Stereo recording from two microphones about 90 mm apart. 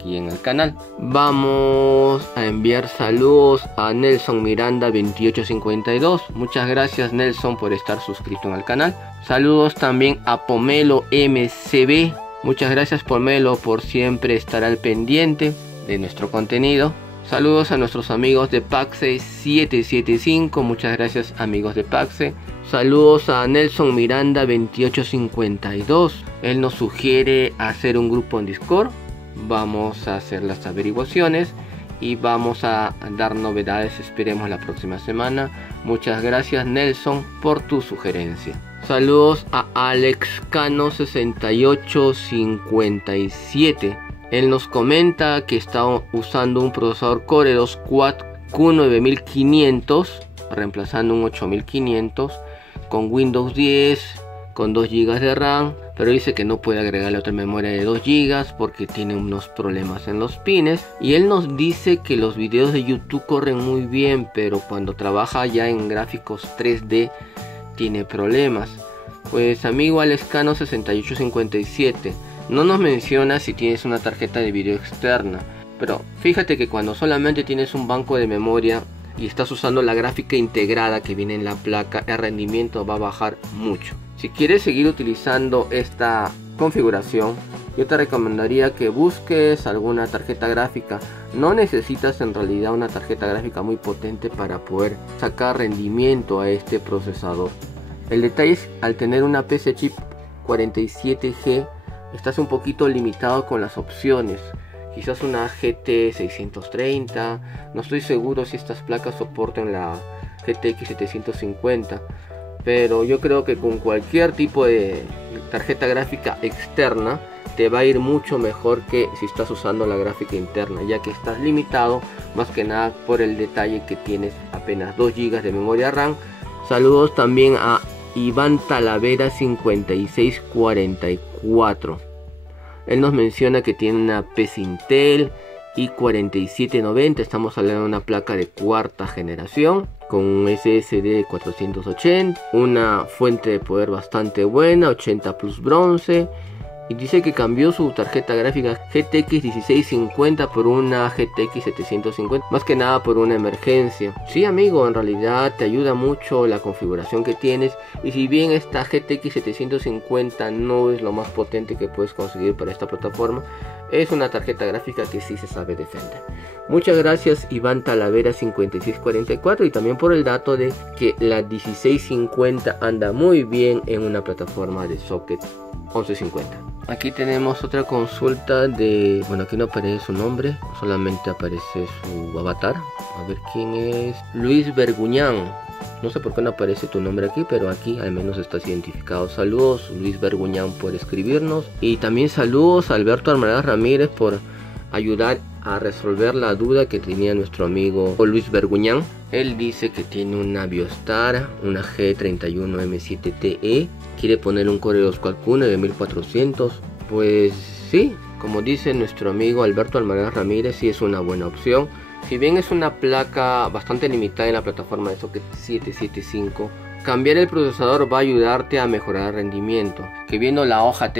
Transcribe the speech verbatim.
aquí en el canal. Vamos a enviar saludos a Nelson Miranda veintiocho cincuenta y dos. Muchas gracias, Nelson, por estar suscrito en el canal. Saludos también a Pomelo M C B. Muchas gracias, Pomelo, por siempre estar al pendiente de nuestro contenido. Saludos a nuestros amigos de Paxe siete siete cinco. Muchas gracias, amigos de Paxe. Saludos a Nelson Miranda veintiocho cincuenta y dos. Él nos sugiere hacer un grupo en Discord. Vamos a hacer las averiguaciones y vamos a dar novedades, esperemos, la próxima semana. Muchas gracias, Nelson, por tu sugerencia. Saludos a Alex Cano sesenta y ocho cincuenta y siete. Él nos comenta que está usando un procesador Core dos Quad Q nueve mil quinientos, reemplazando un ocho mil quinientos, con Windows diez, con dos gigas de RAM, pero dice que no puede agregarle otra memoria de dos gigas porque tiene unos problemas en los pines. Y él nos dice que los videos de YouTube corren muy bien, pero cuando trabaja ya en gráficos tres D tiene problemas. Pues, amigo Alescano sesenta y ocho cincuenta y siete, no nos menciona si tienes una tarjeta de video externa, pero fíjate que cuando solamente tienes un banco de memoria y estás usando la gráfica integrada que viene en la placa, el rendimiento va a bajar mucho. Si quieres seguir utilizando esta configuración, yo te recomendaría que busques alguna tarjeta gráfica. No necesitas en realidad una tarjeta gráfica muy potente para poder sacar rendimiento a este procesador. El detalle es, al tener una P C chip cuarenta y siete G, estás un poquito limitado con las opciones. Quizás una G T seiscientos treinta, no estoy seguro si estas placas soportan la G T X setecientos cincuenta, pero yo creo que con cualquier tipo de tarjeta gráfica externa te va a ir mucho mejor que si estás usando la gráfica interna, ya que estás limitado más que nada por el detalle que tienes apenas dos gigas de memoria RAM. Saludos también a Iván Talavera cincuenta y seis cuarenta y cuatro. Él nos menciona que tiene una P C Intel i cuarenta y siete noventa. Estamos hablando de una placa de cuarta generación con un S S D de cuatrocientos ochenta, una fuente de poder bastante buena, ochenta plus bronce, y dice que cambió su tarjeta gráfica G T X dieciséis cincuenta por una G T X setecientos cincuenta, más que nada por una emergencia. Sí, amigo, en realidad te ayuda mucho la configuración que tienes, y si bien esta G T X setecientos cincuenta no es lo más potente que puedes conseguir para esta plataforma, es una tarjeta gráfica que sí se sabe defender. Muchas gracias, Iván Talavera cincuenta y seis cuarenta y cuatro, y también por el dato de que la dieciséis cincuenta anda muy bien en una plataforma de socket once cincuenta. Aquí tenemos otra consulta de, bueno, aquí no aparece su nombre, solamente aparece su avatar. A ver quién es. Luis Berguñán. No sé por qué no aparece tu nombre aquí, pero aquí al menos estás identificado. Saludos, Luis Berguñán, por escribirnos. Y también saludos a Alberto Armada Ramírez por ayudar a resolver la duda que tenía nuestro amigo Luis Berguñán. Él dice que tiene una Biostar, una G treinta y uno M siete T E, quiere poner un Core dos Quad Q nueve mil cuatrocientos. Pues sí, como dice nuestro amigo Alberto Almaraz Ramírez, sí es una buena opción. Si bien es una placa bastante limitada en la plataforma de socket siete setenta y cinco, cambiar el procesador va a ayudarte a mejorar el rendimiento. Que viendo la hoja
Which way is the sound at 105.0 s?
15° right (ahead or behind).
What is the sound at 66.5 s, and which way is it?
Speech, centre (ahead or behind).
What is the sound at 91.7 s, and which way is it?
Speech, 45° left (ahead or behind).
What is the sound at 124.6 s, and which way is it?
Speech, 20° right (ahead or behind).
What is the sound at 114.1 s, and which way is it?
Speech, centre (ahead or behind).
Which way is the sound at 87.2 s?
35° left (ahead or behind).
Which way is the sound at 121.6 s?
10° right (ahead or behind).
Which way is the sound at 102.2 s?
20° left (ahead or behind).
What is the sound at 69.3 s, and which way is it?
Speech, 20° left (ahead or behind).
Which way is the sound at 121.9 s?
Centre (ahead or behind).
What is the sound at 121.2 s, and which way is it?
Speech, 25° right (ahead or behind).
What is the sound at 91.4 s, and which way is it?
Speech, 20° left (ahead or behind).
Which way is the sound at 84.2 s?
5° left (ahead or behind).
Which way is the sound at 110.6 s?
10° right (ahead or behind).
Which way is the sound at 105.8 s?
Centre (ahead or behind).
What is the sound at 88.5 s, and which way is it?
Speech, 25° left (ahead or behind).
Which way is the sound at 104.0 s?
5° right (ahead or behind).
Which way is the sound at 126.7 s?
15° left (ahead or behind).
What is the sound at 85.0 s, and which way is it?
Speech, 30° left (ahead or behind).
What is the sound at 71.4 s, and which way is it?
Speech, 5° right (ahead or behind).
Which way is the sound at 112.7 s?
15° right (ahead or behind).